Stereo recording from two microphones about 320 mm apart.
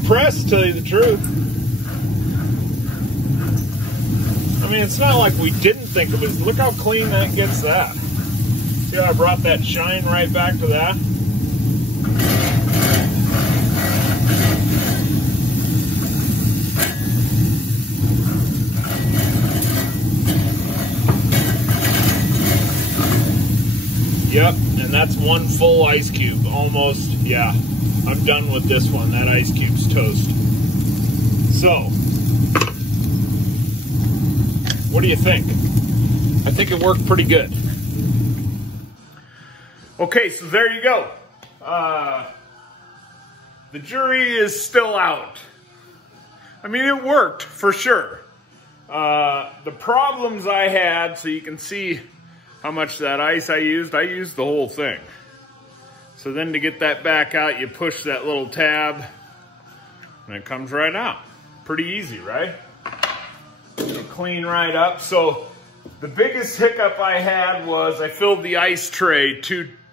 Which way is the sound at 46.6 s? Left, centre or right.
Centre.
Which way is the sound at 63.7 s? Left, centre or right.
Centre.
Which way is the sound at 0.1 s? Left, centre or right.
Centre.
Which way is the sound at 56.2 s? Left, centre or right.
Centre.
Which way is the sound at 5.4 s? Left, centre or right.
Centre.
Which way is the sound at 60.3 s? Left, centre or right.
Centre.